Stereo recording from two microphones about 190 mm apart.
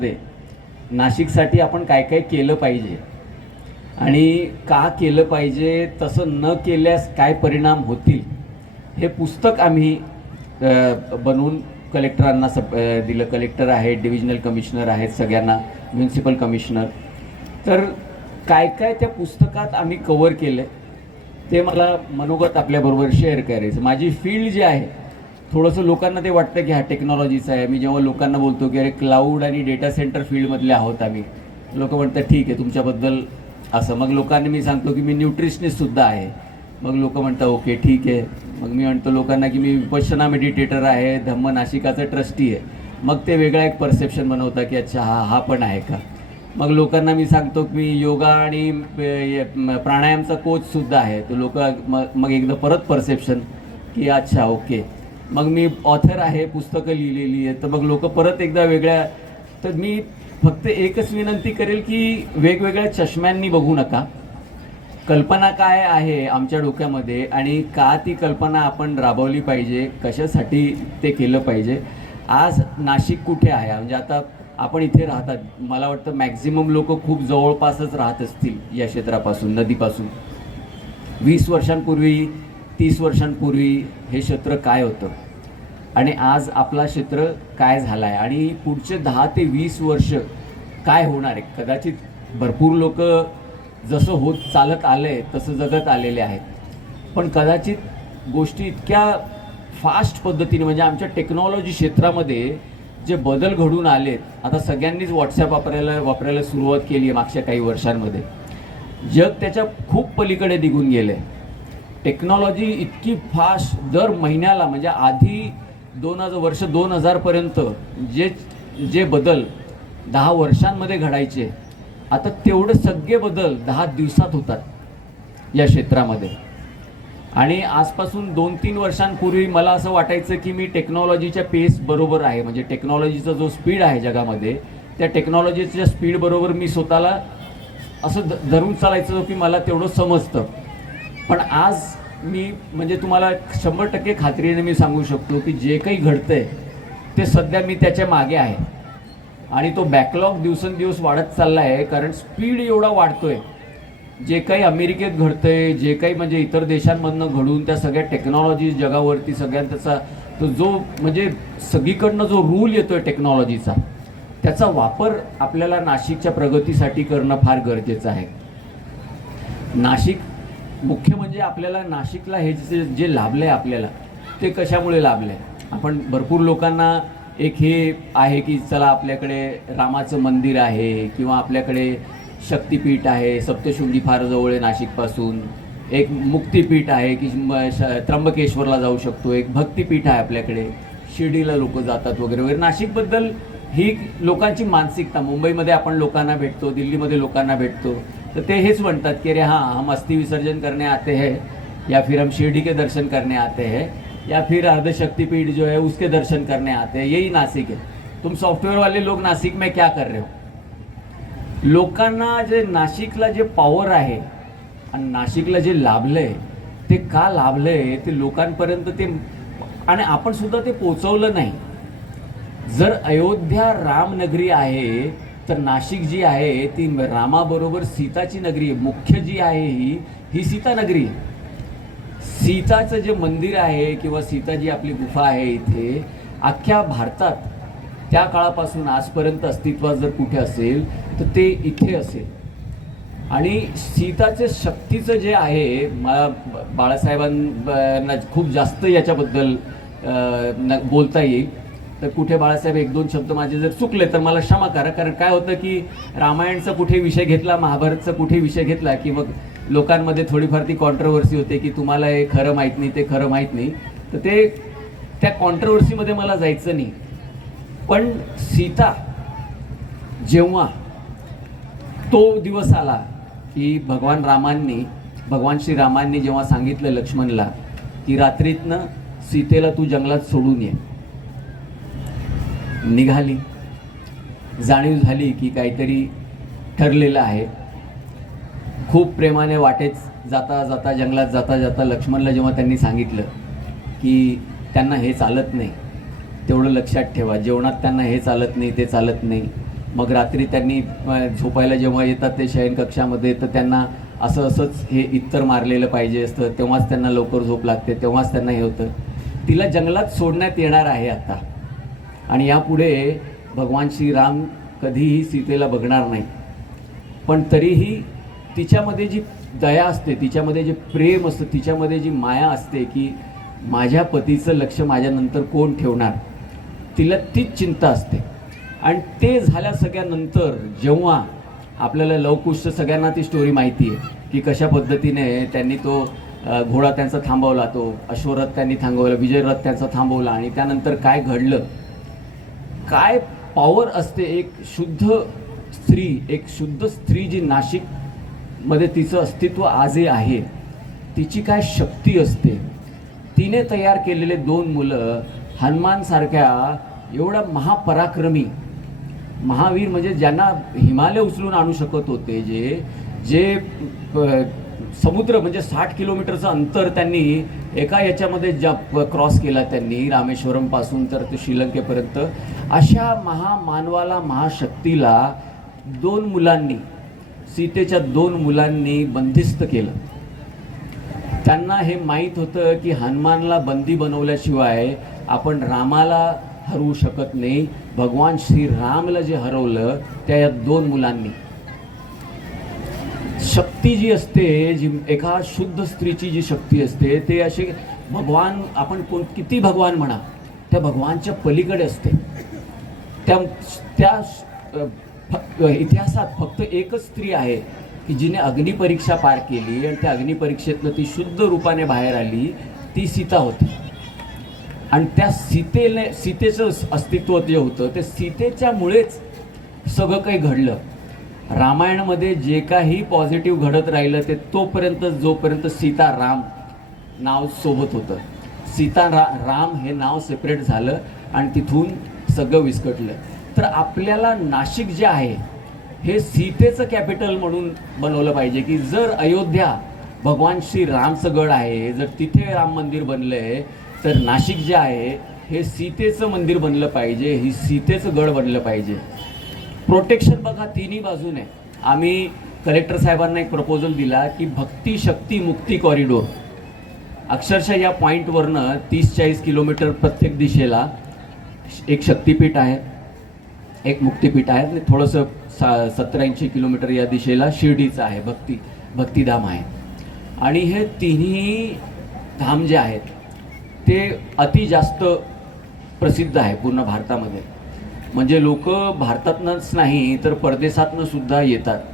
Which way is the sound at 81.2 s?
45° left (ahead or behind).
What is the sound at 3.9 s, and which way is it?
Speech, 45° left (ahead or behind).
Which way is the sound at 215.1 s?
45° left (ahead or behind).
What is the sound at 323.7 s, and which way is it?
A man's voice, 45° left (ahead or behind).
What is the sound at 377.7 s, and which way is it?
A man's voice, 45° left (ahead or behind).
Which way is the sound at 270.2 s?
45° left (ahead or behind).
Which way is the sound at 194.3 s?
45° left (ahead or behind).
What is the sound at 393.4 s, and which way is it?
Speech, 45° left (ahead or behind).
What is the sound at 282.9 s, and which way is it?
A man's voice, 45° left (ahead or behind).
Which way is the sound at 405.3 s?
45° left (ahead or behind).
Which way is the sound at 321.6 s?
45° left (ahead or behind).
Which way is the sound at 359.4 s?
45° left (ahead or behind).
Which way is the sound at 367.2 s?
45° left (ahead or behind).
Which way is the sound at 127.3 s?
45° left (ahead or behind).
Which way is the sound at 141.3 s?
45° left (ahead or behind).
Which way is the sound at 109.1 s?
45° left (ahead or behind).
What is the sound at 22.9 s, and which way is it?
Speech, 45° left (ahead or behind).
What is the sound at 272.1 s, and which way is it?
A man's voice, 45° left (ahead or behind).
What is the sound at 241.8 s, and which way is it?
Speech, 45° left (ahead or behind).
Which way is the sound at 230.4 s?
45° left (ahead or behind).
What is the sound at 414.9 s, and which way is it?
Speech, 45° left (ahead or behind).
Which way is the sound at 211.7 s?
45° left (ahead or behind).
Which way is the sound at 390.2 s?
45° left (ahead or behind).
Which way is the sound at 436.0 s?
45° left (ahead or behind).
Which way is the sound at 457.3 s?
45° left (ahead or behind).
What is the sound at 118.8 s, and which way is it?
Speech, 45° left (ahead or behind).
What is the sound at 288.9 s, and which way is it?
A man's voice, 45° left (ahead or behind).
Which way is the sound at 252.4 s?
45° left (ahead or behind).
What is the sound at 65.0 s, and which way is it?
Speech, 45° left (ahead or behind).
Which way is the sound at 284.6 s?
45° left (ahead or behind).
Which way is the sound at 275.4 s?
45° left (ahead or behind).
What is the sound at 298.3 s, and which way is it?
A man's voice, 45° left (ahead or behind).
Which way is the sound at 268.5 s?
45° left (ahead or behind).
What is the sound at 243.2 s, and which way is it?
A woman's voice, 45° left (ahead or behind).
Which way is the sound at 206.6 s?
45° left (ahead or behind).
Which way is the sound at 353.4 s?
45° left (ahead or behind).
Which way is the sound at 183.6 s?
45° left (ahead or behind).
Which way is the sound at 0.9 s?
45° left (ahead or behind).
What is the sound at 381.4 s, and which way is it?
A man's voice, 45° left (ahead or behind).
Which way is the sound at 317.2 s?
45° left (ahead or behind).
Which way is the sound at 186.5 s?
45° left (ahead or behind).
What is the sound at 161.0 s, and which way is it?
Speech, 45° left (ahead or behind).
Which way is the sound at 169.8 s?
45° left (ahead or behind).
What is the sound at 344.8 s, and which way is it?
Speech, 45° left (ahead or behind).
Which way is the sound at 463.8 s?
45° left (ahead or behind).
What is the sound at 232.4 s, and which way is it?
Speech, 45° left (ahead or behind).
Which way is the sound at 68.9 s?
45° left (ahead or behind).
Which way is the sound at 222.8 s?
45° left (ahead or behind).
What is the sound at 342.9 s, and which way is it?
A man's voice, 45° left (ahead or behind).